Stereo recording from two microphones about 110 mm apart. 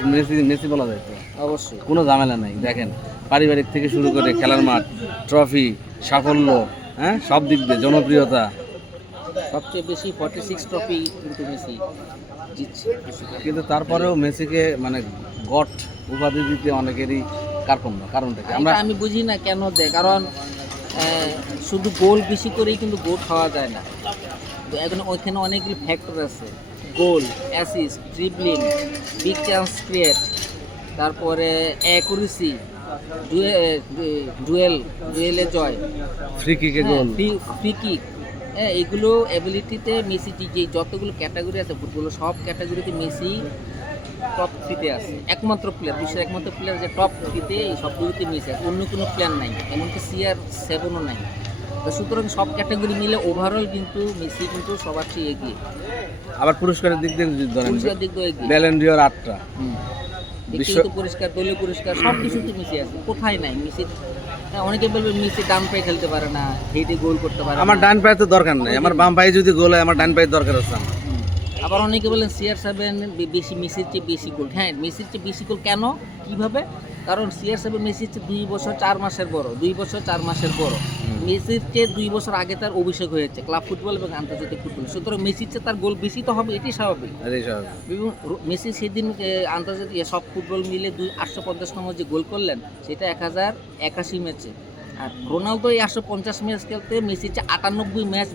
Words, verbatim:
Messi Messi বলা যায় তো অবশ্যই, কোনো ঝামেলা নাই। দেখেন পারিবারিক থেকে শুরু করে খেলার মাঠ, ট্রফি, সাফল্য, হ্যাঁ সব দিক দিয়ে জনপ্রিয়তা, সবচেয়ে বেশি ফর্টি সিক্স ট্রফি কিন্তু মেসি জিতছে। কিন্তু তারপরেও মেসিকে মানে গট উপাধি দিতে অনেকেরই কার্পণ্য, কারণটা কি আমরা আমি বুঝি না কেন দেয়। কারণ শুধু গোল বেশি করেই কিন্তু গোল খাওয়া যায় না, এখন ওইখানে অনেকগুলো ফ্যাক্টর আছে। গোল, assist, dribbling, big chance create, তারপরে অ্যাকুরেসি, ডুয়েল ডুয়েলে জয়, ফ্রি কিকে গোল, ফ্রি কিক, হ্যাঁ এগুলো অ্যাবিলিটিতে মেসি যে যতগুলো ক্যাটাগরি আছে ফুটবলের সব ক্যাটাগরিতে মেসি টপ থ্রিতে আছে। একমাত্র প্লেয়ার, বিশ্বের একমাত্র প্লেয়ার যে টপ থ্রিতে এই সবগুলোতে মেসি আছে, অন্য কোনো প্লেয়ার নাই, এমনকি সিআর সেভেনও নাই। তো সুতরাং সব ক্যাটাগরি মিলে ওভারঅল কিন্তু মেসি কিন্তু সবার চেয়ে এগিয়ে। আবার পুরস্কারের দিক দিয়ে পুরস্কারের দিক দিয়ে এগিয়ে, ব্যালন ডিওর আটটা, ব্যক্তিগত পুরস্কার, দলীয় পুরস্কার সব কিছুতে মেসি আছে, কোথায় নাই মেসি। অনেকে বলবে মেসি ডান পায়ে খেলতে পারে না, হেডে গোল করতে পারে। আমার ডান পায়ে তো দরকার নাই, আমার বাম পায়ে যদি গোল হয় আমার ডান পায়ে দরকার আছে। আবার অনেকে বলেন সিআর সেভেন বেশি, মেসির চেয়ে বেশি গোল। হ্যাঁ মেসির চেয়ে বেশি গোল কেন, কীভাবে? কারণ সিআর সেভেন মেসির চেয়ে দুই বছর চার মাসের বড়, দুই বছর চার মাসের বড়। মেসির চেয়ে দুই বছর আগে তার অভিষেক হয়েছে ক্লাব ফুটবল এবং আন্তর্জাতিক ফুটবল, সুতরাং মেসির চেয়ে তার গোল বেশি তো হবে, এটি স্বাভাবিক। মেসি সেদিন আন্তর্জাতিক সব ফুটবল মিলে দুই আটশো পঞ্চাশ নম্বর যে গোল করলেন সেটা এক হাজার একাশি ম্যাচে, আর রোনালদো এই আটশো পঞ্চাশ ম্যাচ খেলতে মেসির চেয়ে আটানব্বই ম্যাচ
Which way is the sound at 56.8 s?
15° left (ahead or behind).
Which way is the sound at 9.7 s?
30° left (ahead or behind).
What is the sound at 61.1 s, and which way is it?
Speech, 30° left (ahead or behind).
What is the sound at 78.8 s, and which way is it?
Speech, 20° left (ahead or behind).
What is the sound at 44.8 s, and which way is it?
A man's voice, 30° left (ahead or behind).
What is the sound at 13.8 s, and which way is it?
A man's voice, 25° left (ahead or behind).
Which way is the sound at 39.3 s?
30° left (ahead or behind).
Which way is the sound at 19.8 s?
35° left (ahead or behind).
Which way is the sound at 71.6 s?
20° left (ahead or behind).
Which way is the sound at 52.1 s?
25° left (ahead or behind).